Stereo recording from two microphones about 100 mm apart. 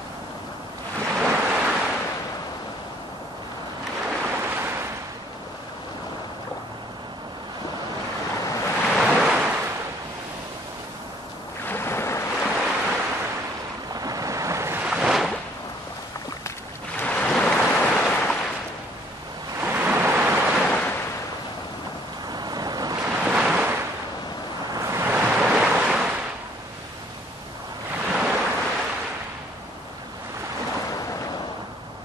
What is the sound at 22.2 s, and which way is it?
Waves, 45° right (ahead or behind).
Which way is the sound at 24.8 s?
30° right (ahead or behind).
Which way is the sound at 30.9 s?
40° left (ahead or behind).